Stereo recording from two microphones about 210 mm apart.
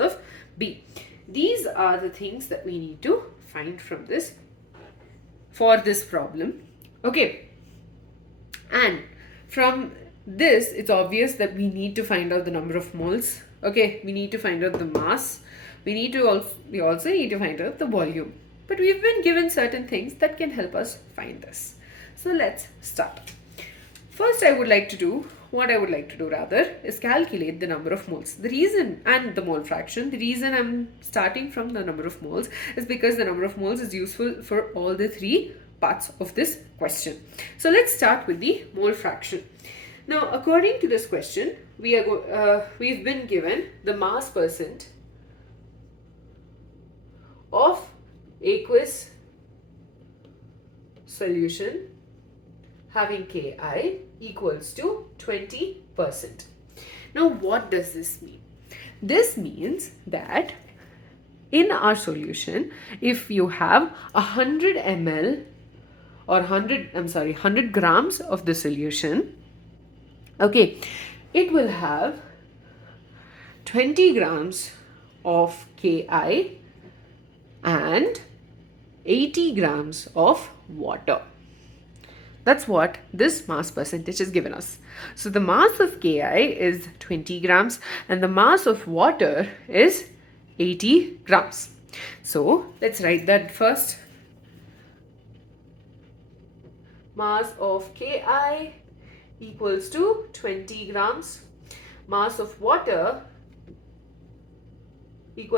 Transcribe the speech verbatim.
of B. These are the things that we need to find from this for this problem. Okay. And from this, it's obvious that we need to find out the number of moles. Okay. We need to find out the mass. We need to also, we also need to find out the volume. But we've been given certain things that can help us find this. So let's start. First, I would like to do, what I would like to do rather, is calculate the number of moles. The reason, and the mole fraction, the reason I'm starting from the number of moles is because the number of moles is useful for all the three parts of this question. So let's start with the mole fraction. Now, according to this question, we are go, uh, we've been given the mass percent of aqueous solution having Ki equals to twenty percent. Now, what does this mean? This means that in our solution, if you have one hundred milliliters or one hundred, I'm sorry, one hundred grams of the solution, okay, it will have twenty grams of Ki and eighty grams of water. That's what this mass percentage has given us. So the mass of Ki is twenty grams and the mass of water is eighty grams. So let's write that first. Mass of Ki equals to twenty grams. Mass of water equals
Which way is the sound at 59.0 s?
20° left (ahead or behind).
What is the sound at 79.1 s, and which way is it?
Speech, 35° right (ahead or behind).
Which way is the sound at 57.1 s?
60° left (ahead or behind).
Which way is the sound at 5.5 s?
60° left (ahead or behind).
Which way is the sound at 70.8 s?
30° left (ahead or behind).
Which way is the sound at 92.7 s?
50° left (ahead or behind).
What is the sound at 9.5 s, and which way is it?
A woman's voice, 50° left (ahead or behind).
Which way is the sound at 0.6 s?
60° left (ahead or behind).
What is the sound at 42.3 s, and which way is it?
A woman's voice, 60° left (ahead or behind).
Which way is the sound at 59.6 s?
35° left (ahead or behind).